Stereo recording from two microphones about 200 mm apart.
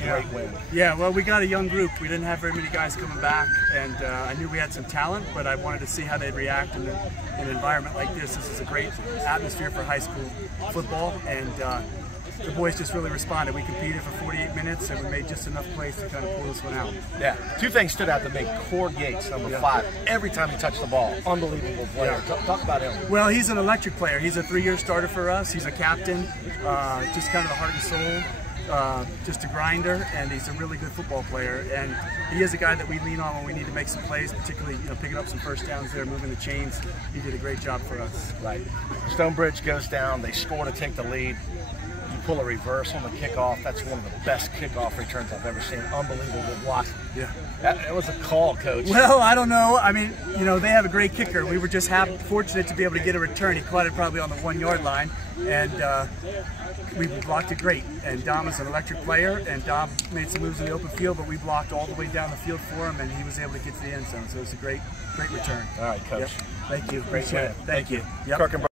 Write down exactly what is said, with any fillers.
great win. Yeah, well, we got a young group. We didn't have very many guys coming back, and uh, I knew we had some talent, but I wanted to see how they'd react in, a, in an environment like this. This is a great atmosphere for high school football, and uh, the boys just really responded. We competed for forty-eight minutes, and we made just enough plays to kind of pull this one out. Yeah, two things stood out to me. Core Gates, number yeah. five, every time he touched the ball, unbelievable player. Yeah. Talk about him. Well, he's an electric player. He's a three-year starter for us. He's a captain, uh, just kind of the heart and soul. Uh, just a grinder, and he's a really good football player, and he is a guy that we lean on when we need to make some plays, particularly you know picking up some first downs there, moving the chains. He did a great job for us. Right. Stonebridge goes down, they score to take the lead. You pull a reverse on the kickoff. That's one of the best kickoff returns I've ever seen. Unbelievable block. Yeah. That, that was a call, Coach. Well, I don't know. I mean, you know, they have a great kicker. We were just happy, fortunate to be able to get a return. He caught it probably on the one-yard line, and uh, we blocked it great. And Dom is an electric player, and Dom made some moves in the open field, but we blocked all the way down the field for him, and he was able to get to the end zone. So it was a great, great return. All right, Coach. Yep. Thank you. Great win. Thank, Thank you. you. Yep.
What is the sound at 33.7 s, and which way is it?
Speech, 10° left (ahead or behind).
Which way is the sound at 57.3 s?
15° left (ahead or behind).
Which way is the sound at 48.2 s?
Centre (ahead or behind).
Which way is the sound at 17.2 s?
Centre (ahead or behind).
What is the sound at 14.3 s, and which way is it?
Speech, 15° left (ahead or behind).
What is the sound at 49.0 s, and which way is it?
Speech, 15° left (ahead or behind).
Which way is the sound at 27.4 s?
50° left (ahead or behind).